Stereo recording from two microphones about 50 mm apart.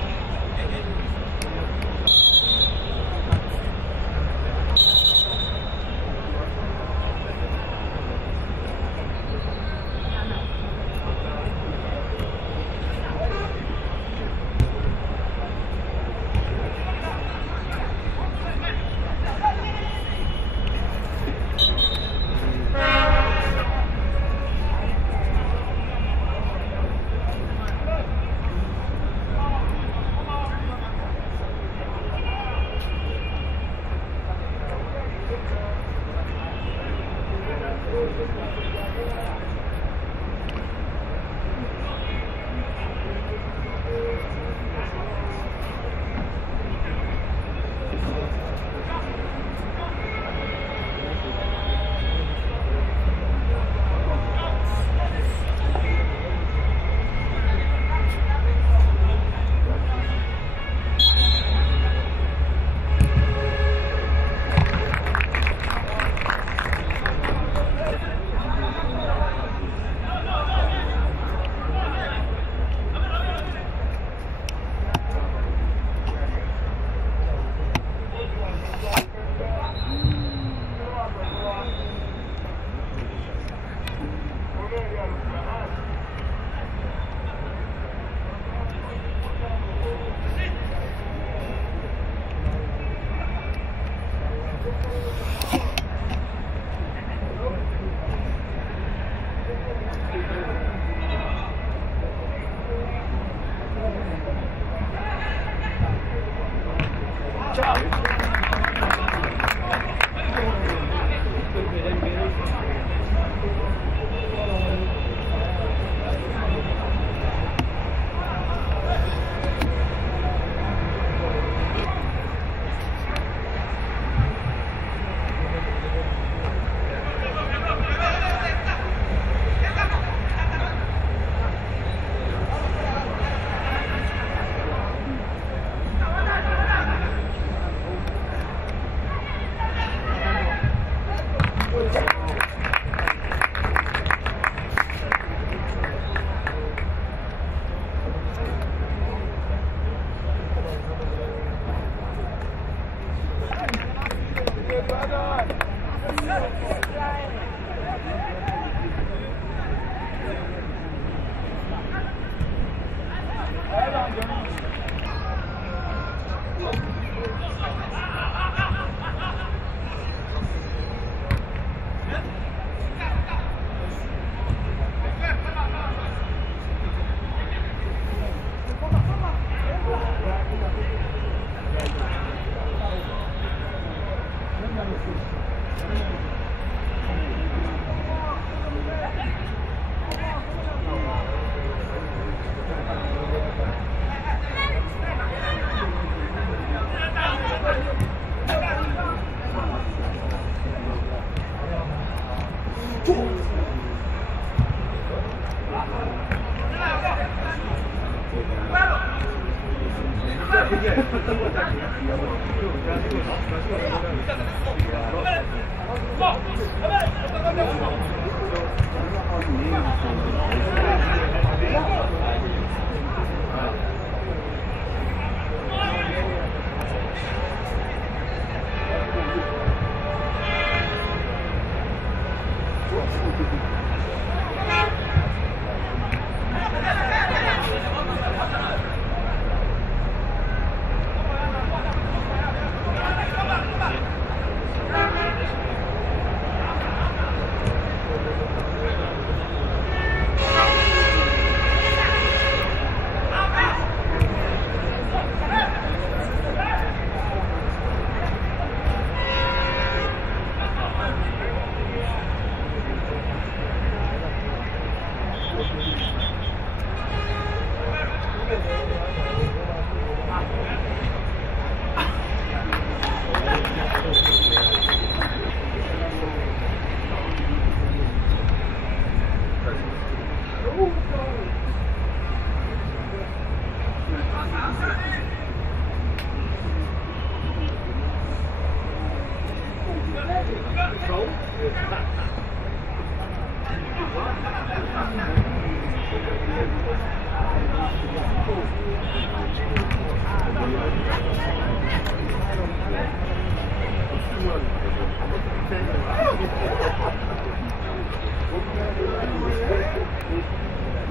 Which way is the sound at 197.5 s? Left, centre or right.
Left.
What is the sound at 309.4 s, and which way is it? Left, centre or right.
Speech, left.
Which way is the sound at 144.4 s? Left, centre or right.
Right.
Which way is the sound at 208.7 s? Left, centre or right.
Right.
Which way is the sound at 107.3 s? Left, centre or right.
Left.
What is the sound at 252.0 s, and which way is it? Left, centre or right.
Vehicle, right.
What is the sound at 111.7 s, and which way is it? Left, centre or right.
Vehicle, left.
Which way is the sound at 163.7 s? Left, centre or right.
Left.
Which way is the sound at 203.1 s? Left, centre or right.
Left.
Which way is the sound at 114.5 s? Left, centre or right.
Right.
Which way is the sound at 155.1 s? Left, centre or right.
Left.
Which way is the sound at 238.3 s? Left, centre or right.
Right.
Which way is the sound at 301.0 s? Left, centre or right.
Left.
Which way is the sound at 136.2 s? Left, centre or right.
Right.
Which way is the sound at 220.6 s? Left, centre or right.
Left.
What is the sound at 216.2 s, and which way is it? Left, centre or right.
Speech, right.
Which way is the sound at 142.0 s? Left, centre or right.
Right.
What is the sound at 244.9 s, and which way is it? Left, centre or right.
Vehicle, right.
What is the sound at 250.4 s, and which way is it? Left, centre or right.
Train, right.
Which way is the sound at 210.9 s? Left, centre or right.
Left.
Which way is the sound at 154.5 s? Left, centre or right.
Left.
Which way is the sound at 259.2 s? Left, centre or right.
Left.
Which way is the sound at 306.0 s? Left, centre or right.
Left.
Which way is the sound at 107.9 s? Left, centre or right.
Left.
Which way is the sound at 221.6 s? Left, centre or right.
Left.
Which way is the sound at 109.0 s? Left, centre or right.
Left.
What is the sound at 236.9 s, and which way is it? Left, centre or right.
Chatter, centre.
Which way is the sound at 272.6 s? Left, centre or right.
Left.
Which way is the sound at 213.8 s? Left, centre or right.
Left.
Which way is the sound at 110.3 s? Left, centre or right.
Left.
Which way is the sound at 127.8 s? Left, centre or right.
Centre.